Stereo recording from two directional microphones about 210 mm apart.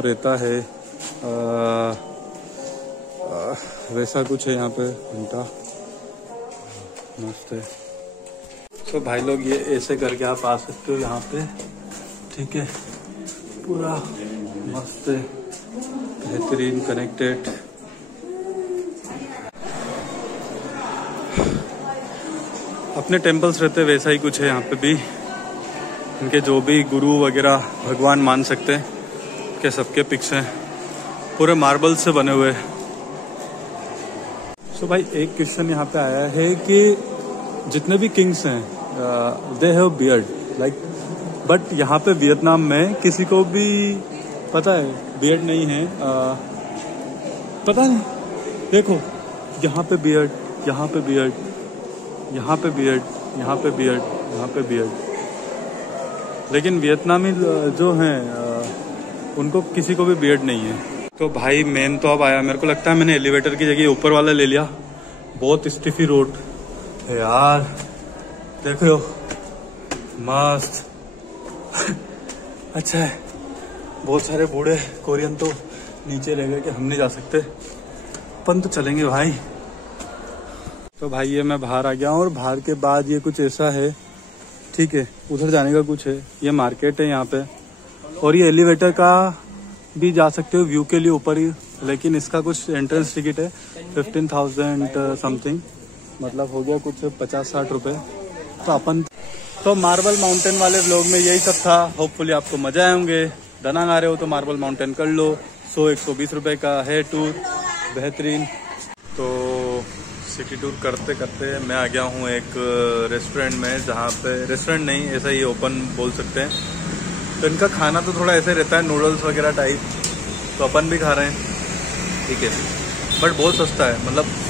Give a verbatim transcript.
रहता है आ, आ, वैसा कुछ है यहाँ पे घंटा मस्त है। तो भाई लोग ये ऐसे करके आप आ सकते हो यहाँ पे, ठीक है, पूरा मस्त है, बेहतरीन कनेक्टेड। अपने टेम्पल्स रहते वैसा ही कुछ है यहाँ पे भी, इनके जो भी गुरु वगैरह भगवान मान सकते हैं के सबके पिक्स हैं, पूरे मार्बल से बने हुए। सो भाई एक क्वेश्चन यहाँ पे आया है कि जितने भी किंग्स हैं they have beard like, but यहाँ पे वियतनाम में किसी को भी पता है बियर्ड नहीं है, uh, पता नहीं, देखो यहाँ पे बियर्ड, यहाँ पे बियर्ड, यहाँ पे बियर्ड, यहाँ पे बियर्ड, यहाँ पे बियर्ड, लेकिन वियतनामी जो हैं uh, उनको किसी को भी बियर्ड नहीं है। तो भाई मेन तो अब आया, मेरे को लगता है मैंने एलिवेटर की जगह ऊपर वाला ले लिया। बहुत स्टिफी रोड है यार, देखो मस्त अच्छा है। बहुत सारे बूढ़े कोरियन तो नीचे रह गए कि हम नहीं जा सकते, अपन तो चलेंगे भाई। तो भाई ये मैं बाहर आ गया हूँ और बाहर के बाद ये कुछ ऐसा है, ठीक है, उधर जाने का कुछ है, ये मार्केट है यहाँ पे, और ये एलिवेटर का भी जा सकते हो व्यू के लिए ऊपर ही, लेकिन इसका कुछ एंट्रेंस टिकट है फिफ्टीन थाउजेंड समथिंग, मतलब हो गया कुछ पचास साठ रुपए। तो अपन तो मार्बल माउंटेन वाले व्लॉग में यही सब था, होपफुली आपको मजा आए होंगे। दनांग आ रहे हो तो मार्बल माउंटेन कर लो, सौ एक सौ बीस रुपए का है टूर, बेहतरीन। तो सिटी टूर करते करते मैं आ गया हूँ एक रेस्टोरेंट में, जहाँ पे रेस्टोरेंट नहीं ऐसा ही ओपन बोल सकते हैं। तो इनका खाना तो थोड़ा ऐसे रहता है नूडल्स वगैरह टाइप, तो अपन भी खा रहे हैं, ठीक है, बट बहुत सस्ता है, मतलब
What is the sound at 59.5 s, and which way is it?
Speech, 10° left (ahead or behind).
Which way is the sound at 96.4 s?
25° right (ahead or behind).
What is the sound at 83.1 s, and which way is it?
Speech, 15° right (ahead or behind).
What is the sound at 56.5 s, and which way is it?
A man's voice, centre (ahead or behind).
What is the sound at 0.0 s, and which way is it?
A man's voice, 20° right (ahead or behind).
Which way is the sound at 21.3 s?
Centre (ahead or behind).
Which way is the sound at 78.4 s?
15° left (ahead or behind).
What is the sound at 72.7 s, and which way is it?
A man's voice, 10° right (ahead or behind).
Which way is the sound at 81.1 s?
Centre (ahead or behind).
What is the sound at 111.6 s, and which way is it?
Speech, 5° right (ahead or behind).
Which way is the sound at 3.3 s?
15° right (ahead or behind).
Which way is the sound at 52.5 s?
5° right (ahead or behind).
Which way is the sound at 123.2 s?
5° right (ahead or behind).